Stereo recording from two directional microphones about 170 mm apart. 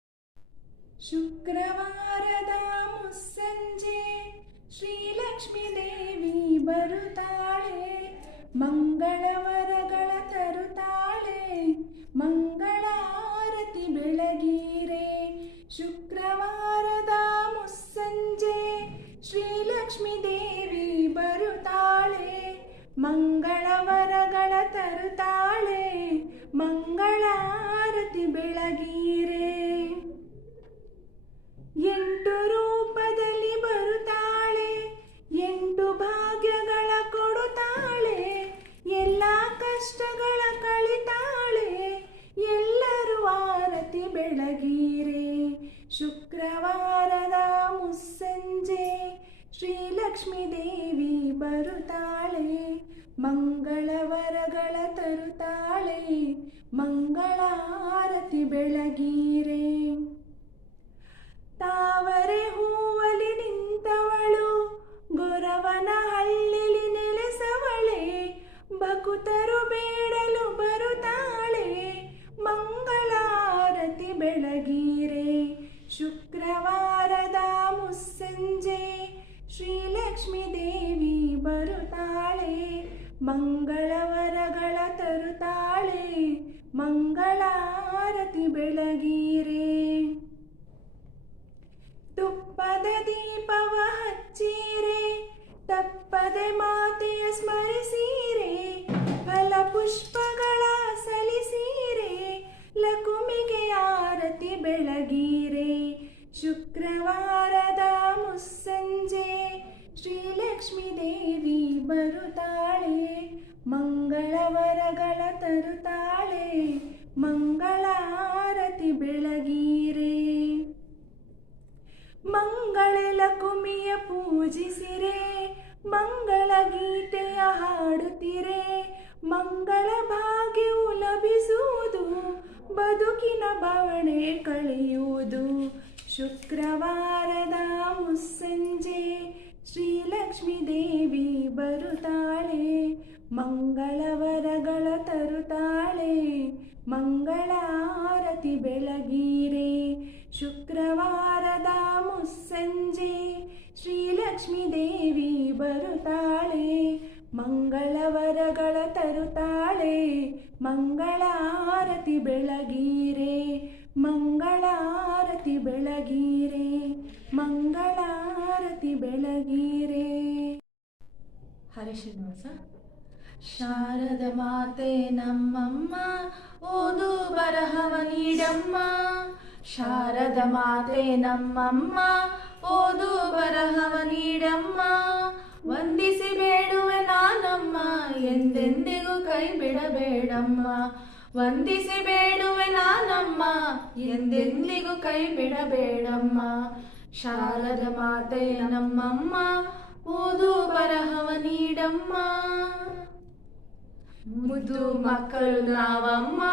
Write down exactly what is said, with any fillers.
ಶುಕ್ರವಾರದ ಮುಸ್ಸಂಜೆ ಶ್ರೀಲಕ್ಷ್ಮೀ ದೇವಿ ಬರುತ್ತಾಳೆ, ಮಂಗಳವರಗಳ ತರುತ್ತಾಳೆ, ಮಂಗಳ ಆರತಿ ಬೆಳಗೀರೆ. ಶುಕ್ರವಾರದ ಮುಸ್ಸಂಜೆ ಶ್ರೀಲಕ್ಷ್ಮೀ ದೇವಿ ಬರುತ್ತಾಳೆ, ಮಂಗಳವರಗಳ ತರುತ್ತಾಳೆ, ಮಂಗಳ ಆರತಿ ಬೆಳಗೀರೆ. ಎಂಟು ರೂಪದಲ್ಲಿ ಬರುತ್ತಾಳೆ, ಎಂಟು ಭಾಗ್ಯಗಳ ಕೊಡುತ್ತಾಳೆ, ಎಲ್ಲ ಕಷ್ಟಗಳ ಕಳಿತಾಳೆ, ಎಲ್ಲರೂ ಆರತಿ ಬೆಳಗೀರೆ. ಶುಕ್ರವಾರದ ಮುಸ್ಸಂಜೆ ಶ್ರೀಲಕ್ಷ್ಮೀ ದೇವಿ ಬರುತ್ತಾಳೆ, ಮಂಗಳವರಗಳ ತರುತ್ತಾಳೆ, ಮಂಗಳ ಆರತಿ ಬೆಳಗೀರೆ. ತಾವರೆ ಹೂವಲಿ ನಿಂತವಳು, ಗೊರವನ ಹಳ್ಳಿಲಿ ನೆಲೆಸವಳೆ, ಭಕುತರು ಬೇಡಲು ಬರುತ್ತಾಳೆ, ಮಂಗಳ ಆರತಿ ಬೆಳಗೀರೆ. ಶುಕ್ರವಾರದ ಮುಸ್ಸಂಜೆ ಶ್ರೀಲಕ್ಷ್ಮೀ ದೇವಿ ಬರುತ್ತಾಳೆ, ಮಂಗಳವರಗಳ ತರುತ್ತಾಳೆ, ಮಂಗಳ ಆರತಿ ಬೆಳಗೀರೆ. ತುಪ್ಪದ ದೀಪವ ಹಚ್ಚಿರೆ, ತಪ್ಪದೆ ಮಾತೆಯ ಸ್ಮರಿಸಿರೆ, ಫಲ ಪುಷ್ಪಗಳ ಸಲ್ಲಿಸಿರೆ, ಲಕುಮಿಗೆ ಆರತಿ ಬೆಳಗೀರೆ. ಶುಕ್ರವಾರದ ಮುಸ್ಸಂಜೆ ಶ್ರೀಲಕ್ಷ್ಮೀ ದೇವಿ ಬರುತ್ತಾಳೆ, ಮಂಗಳವರಗಳ ತರುತ್ತಾಳೆ, ಮಂಗಳ ಆರತಿ ಬೆಳಗೀರೆ. ಮಂಗಳೇ ಲಕುಮಿಯ ಪೂಜಿಸಿರೆ, ಮಂಗಳ ಗೀತೆಯ ಹಾಡುತ್ತಿರೆ, ಮಂಗಳ ಭಾಗ್ಯವು ಲಭಿಸುವುದು, ಬದುಕಿನ ಬವಣೆ ಕಳೆಯುವುದು. ಶುಕ್ರವಾರದ ಮುಸ್ಸಂಜೆ ಶ್ರೀಲಕ್ಷ್ಮೀ ದೇವಿ ಬರುತ್ತಾಳೆ, ಮಂಗಳವರಗಳ ತರುತ್ತಾಳೆ, ಮಂಗಳ ಆರತಿ ಬೆಳಗೀರೆ. ಶುಕ್ರವಾರದ ಮುಸ್ಸಂಜೆ ಶ್ರೀಲಕ್ಷ್ಮೀ ದೇವಿ ಬರುತ್ತಾಳೆ, ಮಂಗಳವರಗಳ ತರುತ್ತಾಳೆ, ಮಂಗಳ ಆರತಿ ಬೆಳಗೀರೆ, ಮಂಗಳ ಆರತಿ ಬೆಳಗೀರೆ, ಮಂಗಳ ಆರತಿ ಬೆಳಗೀರೆ. ಹರೇ ಶ್ರೀನಿವಾಸ. ಶಾರದ ಮಾತೆ ನಮ್ಮಮ್ಮ, ಓದು ಬರಹವ ನೀಡಮ್ಮ. ಶಾರದ ಮಾತೆ ನಮ್ಮಮ್ಮ, ಓದು ಬರಹವ ನೀಡಮ್ಮ. ವಂದಿಸಿ ಬೇಡುವೆ ನಾನಮ್ಮ, ಎಂದೆಂದಿಗೂ ಕೈ ಬಿಡಬೇಡಮ್ಮ. ವಂದಿಸಿ ಬೇಡುವೆ ನಾನಮ್ಮ, ಎಂದೆಂದಿಗೂ ಕೈ ಬಿಡಬೇಡಮ್ಮ. ಶಾರದ ಮಾತೆ ನಮ್ಮಮ್ಮ, ಓದು ಬರಹವ ನೀಡಮ್ಮ. ಮುದ್ದು ಮಕ್ಕಳು ನಾವಮ್ಮ.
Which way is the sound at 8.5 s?
25° right (ahead or behind).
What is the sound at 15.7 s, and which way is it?
Singing, 20° right (ahead or behind).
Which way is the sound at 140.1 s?
15° right (ahead or behind).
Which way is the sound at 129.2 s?
10° right (ahead or behind).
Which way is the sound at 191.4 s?
10° left (ahead or behind).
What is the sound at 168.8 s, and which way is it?
Mantra, 10° right (ahead or behind).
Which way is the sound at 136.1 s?
15° right (ahead or behind).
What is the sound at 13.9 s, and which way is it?
Music, 25° right (ahead or behind).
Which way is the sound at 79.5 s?
15° right (ahead or behind).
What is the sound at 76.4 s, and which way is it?
Singing, 15° right (ahead or behind).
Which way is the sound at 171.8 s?
5° left (ahead or behind).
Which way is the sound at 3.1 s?
25° right (ahead or behind).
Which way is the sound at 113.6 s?
20° right (ahead or behind).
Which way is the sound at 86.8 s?
15° right (ahead or behind).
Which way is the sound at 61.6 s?
10° right (ahead or behind).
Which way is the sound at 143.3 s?
15° right (ahead or behind).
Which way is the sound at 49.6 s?
15° right (ahead or behind).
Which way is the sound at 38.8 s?
15° right (ahead or behind).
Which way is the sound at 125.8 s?
10° right (ahead or behind).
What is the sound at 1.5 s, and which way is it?
Music, 25° right (ahead or behind).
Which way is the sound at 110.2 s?
20° right (ahead or behind).